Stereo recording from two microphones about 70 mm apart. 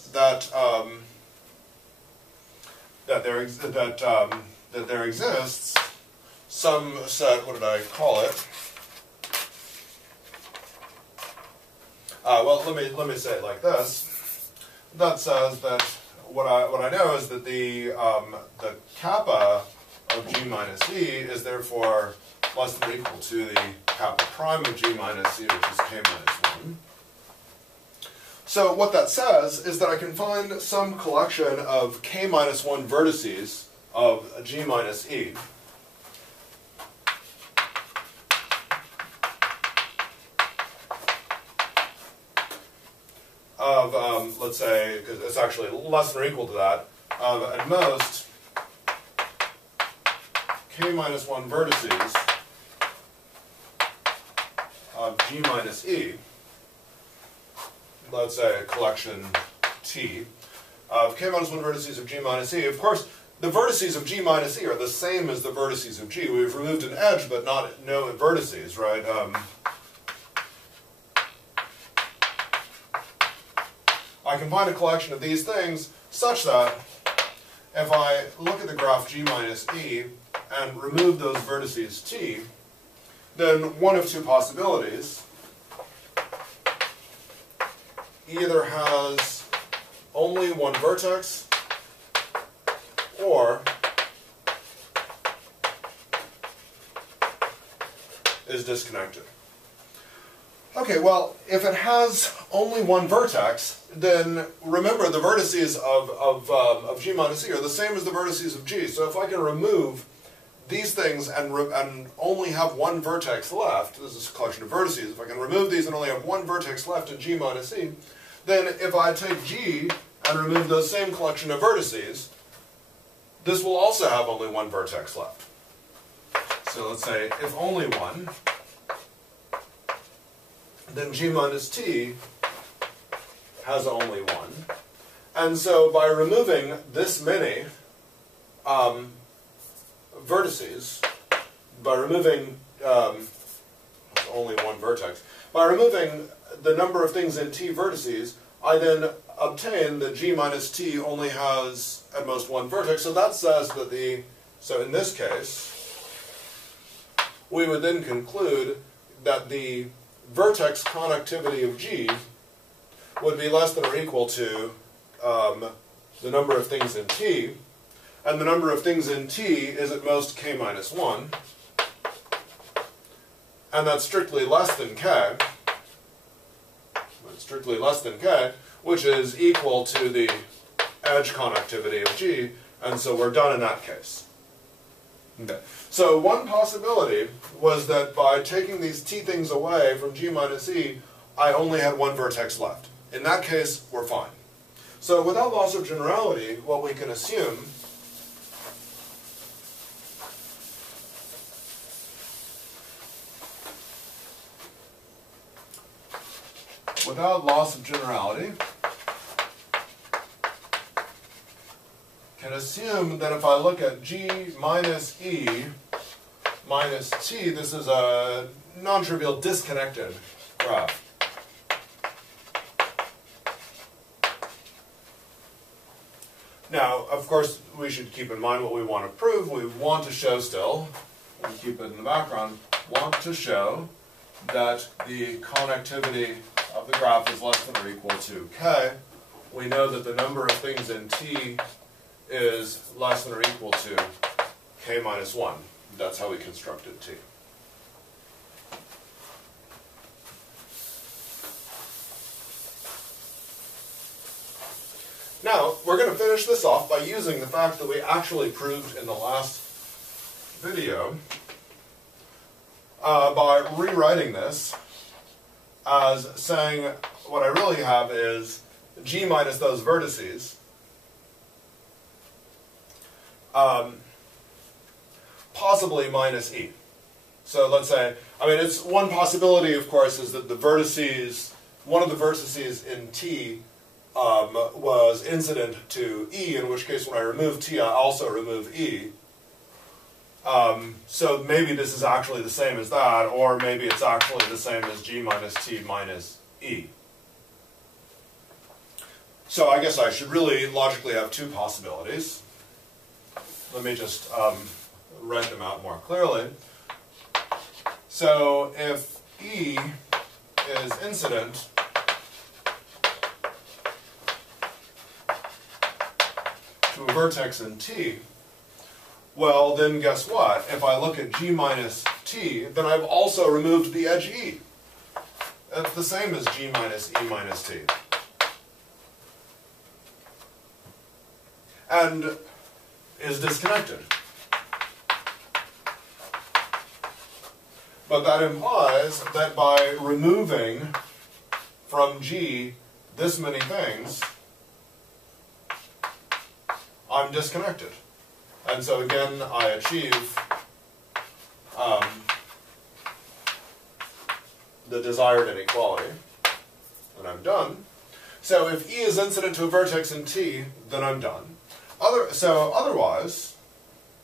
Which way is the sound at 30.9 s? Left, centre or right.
Centre.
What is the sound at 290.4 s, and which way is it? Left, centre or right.
Speech, centre.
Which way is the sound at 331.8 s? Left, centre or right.
Centre.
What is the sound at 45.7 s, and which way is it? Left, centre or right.
Speech, centre.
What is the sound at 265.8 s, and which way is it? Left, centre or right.
Speech, centre.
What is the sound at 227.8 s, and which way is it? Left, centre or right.
Speech, centre.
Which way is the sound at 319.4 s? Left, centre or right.
Centre.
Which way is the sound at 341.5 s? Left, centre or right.
Centre.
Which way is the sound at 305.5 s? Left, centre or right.
Centre.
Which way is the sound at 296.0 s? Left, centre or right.
Centre.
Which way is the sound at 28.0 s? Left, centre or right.
Centre.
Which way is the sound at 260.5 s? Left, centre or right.
Centre.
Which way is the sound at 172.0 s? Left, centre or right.
Centre.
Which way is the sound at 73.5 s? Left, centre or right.
Centre.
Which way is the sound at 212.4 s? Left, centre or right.
Centre.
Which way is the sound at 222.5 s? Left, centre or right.
Centre.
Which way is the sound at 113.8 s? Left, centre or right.
Centre.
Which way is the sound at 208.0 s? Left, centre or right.
Centre.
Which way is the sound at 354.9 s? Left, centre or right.
Centre.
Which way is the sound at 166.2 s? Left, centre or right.
Centre.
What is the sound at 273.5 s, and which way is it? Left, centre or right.
Speech, centre.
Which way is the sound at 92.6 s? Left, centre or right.
Centre.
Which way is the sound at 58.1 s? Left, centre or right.
Centre.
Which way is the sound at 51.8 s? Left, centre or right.
Centre.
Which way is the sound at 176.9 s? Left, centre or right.
Centre.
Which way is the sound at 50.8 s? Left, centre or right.
Centre.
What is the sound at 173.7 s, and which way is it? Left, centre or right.
Speech, centre.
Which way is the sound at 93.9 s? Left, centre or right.
Centre.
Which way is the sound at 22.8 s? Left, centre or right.
Centre.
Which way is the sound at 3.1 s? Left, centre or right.
Centre.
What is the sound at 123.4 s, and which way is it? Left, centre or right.
Speech, centre.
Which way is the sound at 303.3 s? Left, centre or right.
Centre.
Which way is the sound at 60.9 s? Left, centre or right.
Centre.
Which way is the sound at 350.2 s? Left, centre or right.
Centre.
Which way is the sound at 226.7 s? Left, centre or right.
Centre.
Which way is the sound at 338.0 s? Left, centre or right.
Centre.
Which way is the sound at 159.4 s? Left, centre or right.
Centre.